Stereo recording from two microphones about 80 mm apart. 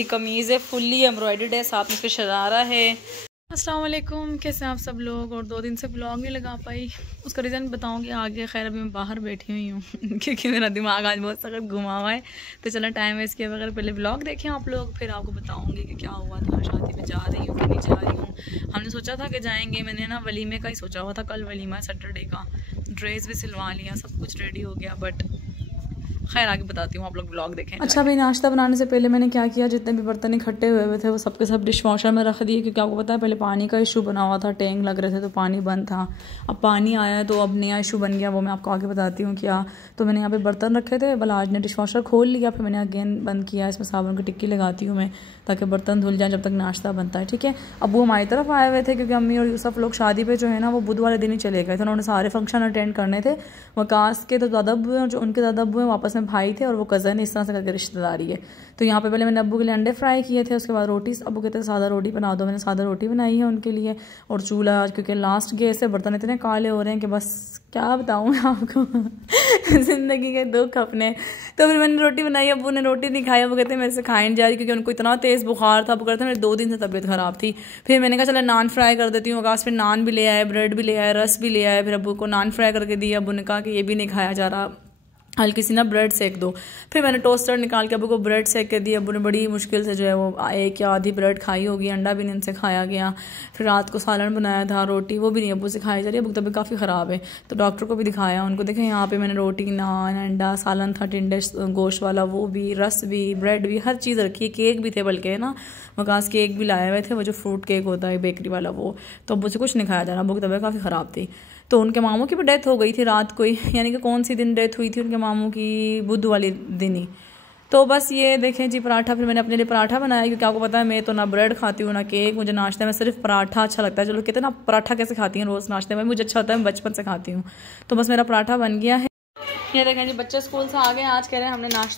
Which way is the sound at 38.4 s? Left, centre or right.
Left.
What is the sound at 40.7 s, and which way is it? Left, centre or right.
Speech, left.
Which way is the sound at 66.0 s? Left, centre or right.
Left.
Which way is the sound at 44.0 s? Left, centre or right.
Left.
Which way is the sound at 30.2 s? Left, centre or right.
Left.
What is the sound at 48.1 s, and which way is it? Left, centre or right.
A woman's voice, left.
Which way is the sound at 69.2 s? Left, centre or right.
Left.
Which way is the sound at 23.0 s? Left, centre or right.
Centre.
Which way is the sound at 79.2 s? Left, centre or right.
Left.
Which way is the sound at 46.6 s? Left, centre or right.
Left.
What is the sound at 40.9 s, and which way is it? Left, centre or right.
Speech, left.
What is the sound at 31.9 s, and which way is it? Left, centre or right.
Speech, left.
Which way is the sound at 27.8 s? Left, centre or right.
Left.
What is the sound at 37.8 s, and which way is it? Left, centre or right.
Speech, left.